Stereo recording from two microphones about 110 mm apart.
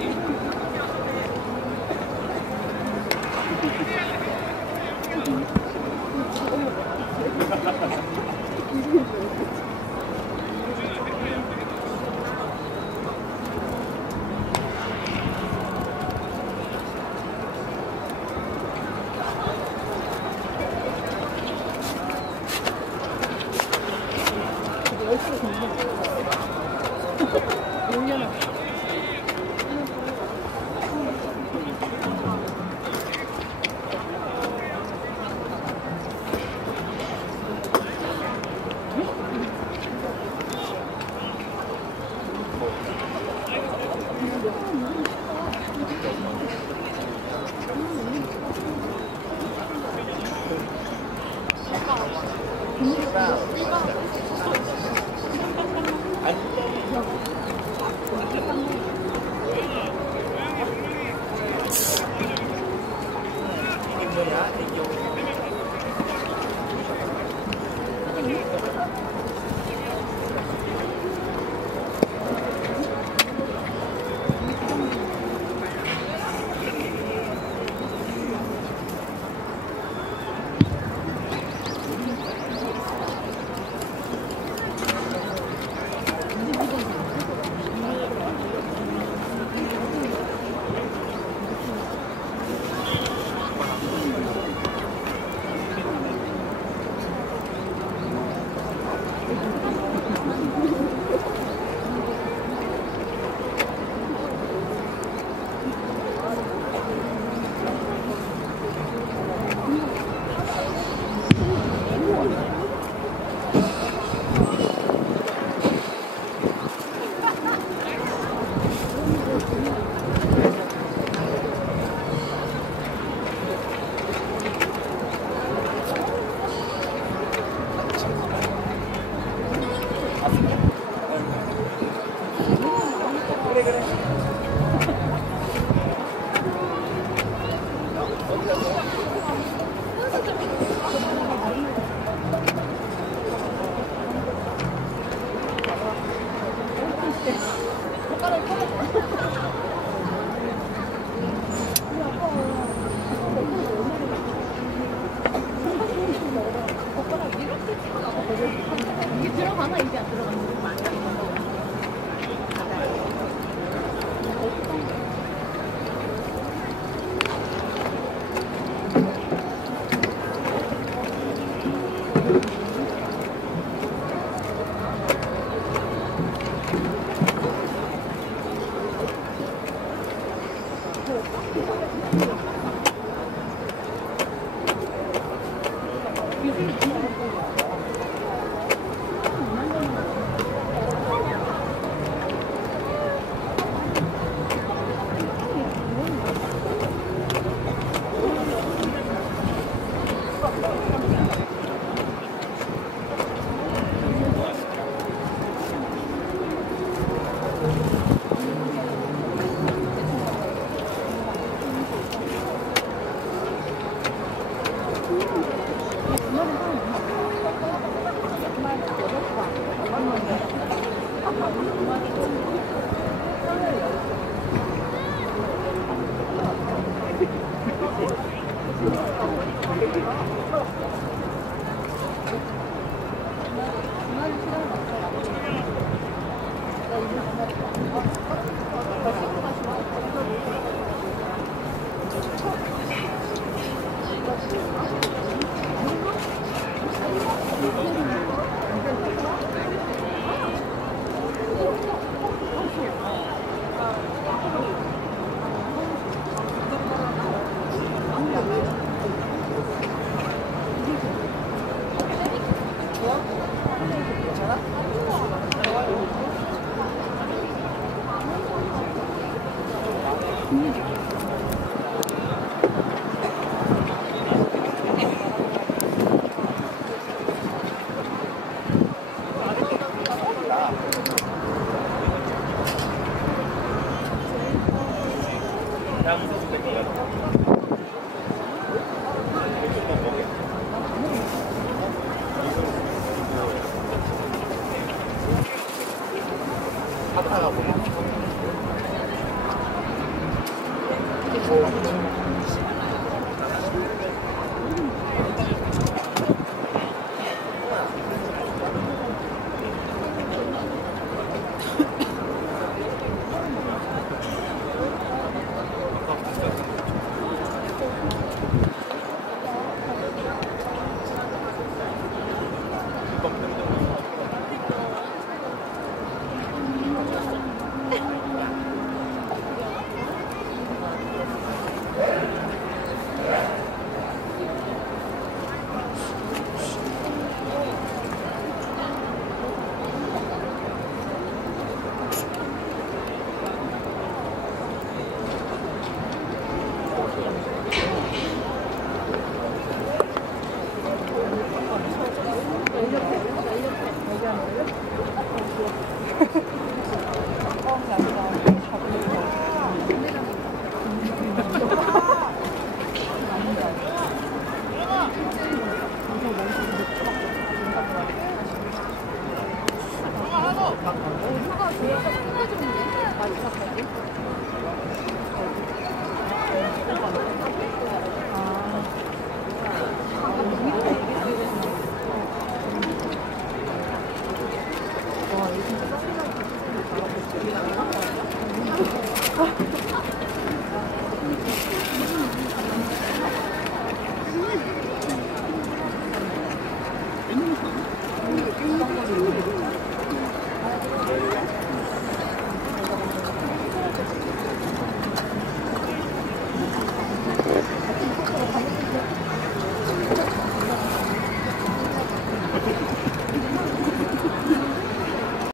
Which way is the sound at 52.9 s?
45° right (ahead or behind).